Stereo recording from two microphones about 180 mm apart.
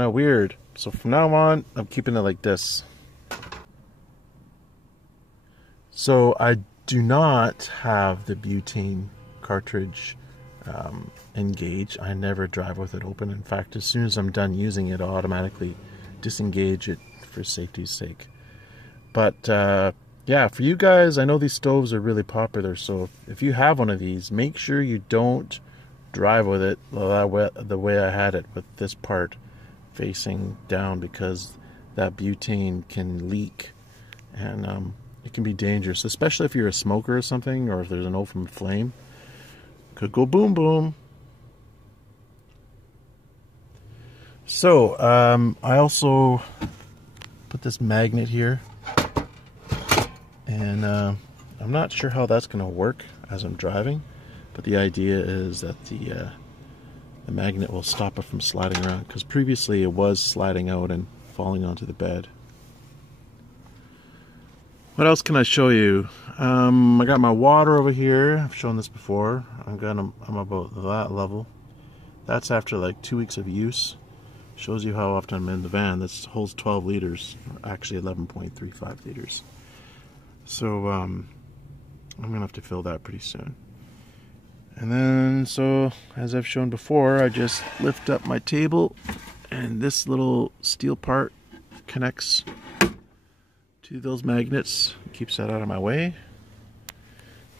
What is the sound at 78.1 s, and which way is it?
Speech, 30° left (ahead or behind).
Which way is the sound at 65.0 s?
5° left (ahead or behind).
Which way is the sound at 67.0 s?
25° left (ahead or behind).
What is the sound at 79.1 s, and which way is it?
Speech, 15° left (ahead or behind).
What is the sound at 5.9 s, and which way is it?
Speech, 25° left (ahead or behind).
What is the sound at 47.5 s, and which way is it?
Speech, 30° left (ahead or behind).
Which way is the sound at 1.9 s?
20° left (ahead or behind).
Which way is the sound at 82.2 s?
10° left (ahead or behind).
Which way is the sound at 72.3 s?
35° left (ahead or behind).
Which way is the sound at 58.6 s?
35° left (ahead or behind).